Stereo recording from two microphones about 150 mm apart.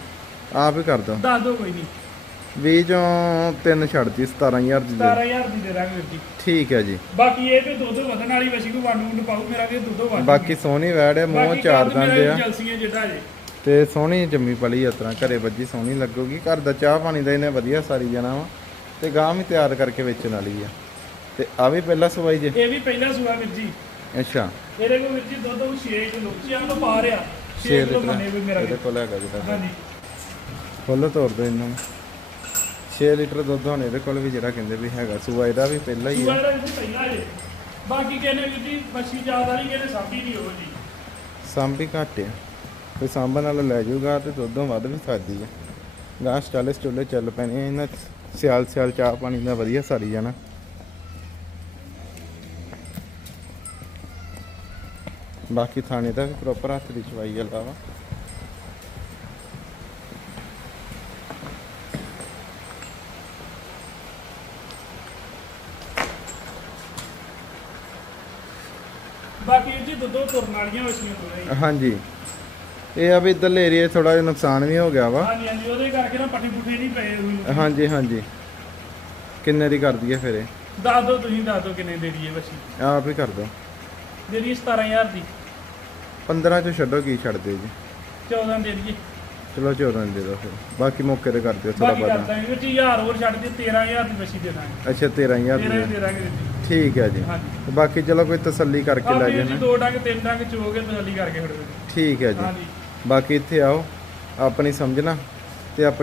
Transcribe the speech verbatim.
ਆਪ ਹੀ ਕਰ ਦੋ ਦੱਸ ਦੋ ਕੋਈ ਨਹੀਂ ਵੀਹ ਚੋਂ ਤਿੰਨ ਛੱਡਤੀ ਸਤਾਰਾਂ ਹਜ਼ਾਰ ਦੀ ਸਤਾਰਾਂ ਹਜ਼ਾਰ ਦੀ ਦੇ ਦਾਂਗੇ ਵੀਰ ਜੀ ਠੀਕ ਹੈ ਜੀ ਬਾਕੀ ਇਹ ਤੇ ਦੁੱਧ ਵਧਣ ਵਾਲੀ ਵਸੀ ਨੂੰ ਵੰਡ ਵੰਡ ਪਾਉ ਮੇਰਾ ਵੀ ਦੁੱਧ ਵੰਡ ਬਾਕੀ ਸੋਹਣੀ ਵੈੜ ਹੈ ਮੂੰਹ ਚਾਰ ਦੰਦੇ ਆ ਜਲਸੀਆਂ ਜਿੱਦਾਂ ਜੇ ਤੇ ਸੋਹਣੀ ਜੰਮੀ ਪਲੀ ਇਸ ਤਰ੍ਹਾਂ ਘਰੇ ਵੱਜੀ ਸੋਹਣੀ ਲੱਗੂਗੀ ਘਰ ਦਾ ਚਾਹ ਪਾਣੀ ਦਾ ਇਹਨੇ ਵਧੀਆ ਸਾਰੀ ਜਾਣਾ ਵਾ ਤੇ ਗਾਂ ਵੀ ਤਿਆਰ ਕਰਕੇ ਵੇਚਣ ਵਾਲੀ ਆ ਤੇ ਆ ਵੀ ਪਹਿਲਾ ਸਵਾਈ ਜੇ ਇਹ ਵੀ ਪਹਿਲਾ ਸੂਆ ਵੀਰ ਜੀ ਅੱਛਾ ਇਹਦੇ ਕੋਲ ਵੀਰ ਜੀ ਦੁੱਧ ਛੇ ਕਿਲੋ ਚਾਹ ਤੋਂ ਪਾ ਰਿਆ ਛੇ ਕਿਲੋ ਬਣੇ ਵੀ ਮੇਰਾ ਇਹਦੇ ਕੋਲ ਹੈਗਾ ਜਿਹੜਾ ਹਾਂਜੀ ਫੁੱਲ ਤੋੜ ਦੋ ਇਹਨਾਂ ਨੂੰ ਛੇ ਲੀਟਰ ਦੁੱਧ ਹੋਣੇ ਇਹਦੇ ਕੋਲ ਵੀ ਜਿਹੜਾ ਕਹਿੰਦੇ ਵੀ ਹੈਗਾ ਸੂਆ ਇਹਦਾ ਵੀ ਪਹਿਲਾ ਹੀ ਆ ਸੂਆ ਇਹਦਾ ਵੀ ਪਹਿਲਾ ਜੇ ਬਾਕੀ ਕਹਿੰਦੇ ਵੀਰ ਜੀ ਮੱਛੀ ਜ਼ਿਆਦਾ ਨਹੀਂ ਕਹਿੰਦੇ ਸਾਂਭੀ ਨਹੀਂ ਹੋ ਜੀ ਸਾਂਭੀ ਘੱਟ ਆ ਕੋਈ ਸਾਂਭਣ ਨਾਲ ਲੈ ਜਾਊਗਾ ਤੇ ਦੁੱਧੋਂ ਵੱਧ ਵੀ ਸਕਦੀ ਆ ਗਾਂ ਸਟਾਲੇ ਸਟੋਲੇ ਚੱਲ ਪੈਣੇ ਇਹਨਾਂ ਸਿਆਲ ਸਿਆਲ ਚਾਹ ਪਾਣੀ ਦਾ ਵਧੀਆ ਸਾਰੀ ਜਾਣਾ ਬਾਕੀ ਥਾਣੇ ਦਾ ਵੀ ਪ੍ਰੋਪਰ ਹੱਥ ਦੀ ਚਵਾਈ ਵਾਲਾ ਵਾ ਬਾਕੀ ਜੀ ਦੁੱਧੋਂ ਤੁਰਨ ਵਾਲੀਆਂ ਵਸੀਆਂ ਥੋੜਾ ਹਾਂਜੀ ਇਹ ਆ ਵੀ ਇਧਰਲੇ ਏਰੀਏ ਥੋੜਾ ਜਿਹਾ ਨੁਕਸਾਨ ਵੀ ਹੋ ਗਿਆ ਵਾ ਹਾਂਜੀ ਹਾਂਜੀ ਉਹਦੇ ਕਰਕੇ ਨਾ ਪੱਠੇ ਪੁੱਠੇ ਨਹੀਂ ਪਏ ਹੋਏ ਹਾਂਜੀ ਹਾਂਜੀ ਕਿੰਨੇ ਦੀ ਕਰ ਦਈਏ ਫਿਰ ਇਹ ਦੱਸ ਦਿਓ ਤੁਸੀਂ ਦੱਸ ਦਿਓ ਕਿੰਨੇ ਦੇ ਦਈਏ ਵਸੀ ਆਪ ਹੀ ਕਰ ਦਿਓ ਦੇ ਦਈਏ ਸਤਾਰਾਂ ਹਜ਼ਾਰ ਦੀ ਪੰਦਰਾਂ ਚੋਂ ਛੱਡੋ ਕੀ ਛੱਡ ਦਿਓ ਜੀ ਚੌਦਾਂ ਦੇ ਦਈਏ ਚਲੋ ਚੌਦਾਂ ਦੇ ਦਿਓ ਫਿਰ ਬਾਕੀ ਮੌਕੇ ਤੇ ਕਰ ਦਿਓ ਥੋੜਾ ਬਾਅਦ ਬਾਕੀ ਕਰਦਾ ਜੀ ਹਜ਼ਾਰ ਹੋਰ ਛੱਡ ਦਿਓ ਤੇਰਾਂ ਹਜ਼ਾਰ ਦੀ ਵਸੀ ਦੇ ਦਾਂਗੇ ਅੱਛਾ ਤੇਰਾਂ ਹਜ਼ਾਰ ਦੀ ਦੇ ਦਾਂਗੇ ਠੀਕ ਹੈ ਜੀ ਤੇ ਬਾਕੀ ਚਲੋ ਕੋਈ ਤਸੱਲੀ ਕਰਕੇ ਲੈ ਜਾਣਾ ਦੋ ਡੰਗ ਤਿੰਨ ਡੰਗ ਚੋ ਕੇ ਤਸੱਲੀ ਕਰਕੇ ਖੜੋ ਠੀਕ ਹੈ ਜੀ ਹਾਂਜੀ ਬਾਕੀ ਇੱਥੇ ਆਓ ਆਪਣੀ ਸਮਝਣਾ ਤੇ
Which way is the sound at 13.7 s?
10° left (ahead or behind).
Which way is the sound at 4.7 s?
15° left (ahead or behind).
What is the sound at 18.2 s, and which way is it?
Speech, 5° left (ahead or behind).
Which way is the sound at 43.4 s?
15° left (ahead or behind).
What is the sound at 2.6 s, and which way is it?
Speech, 20° left (ahead or behind).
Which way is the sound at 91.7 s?
5° left (ahead or behind).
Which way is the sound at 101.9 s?
15° left (ahead or behind).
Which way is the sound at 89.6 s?
10° left (ahead or behind).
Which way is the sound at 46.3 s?
10° left (ahead or behind).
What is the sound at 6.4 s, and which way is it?
Speech, 15° left (ahead or behind).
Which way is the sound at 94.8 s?
15° left (ahead or behind).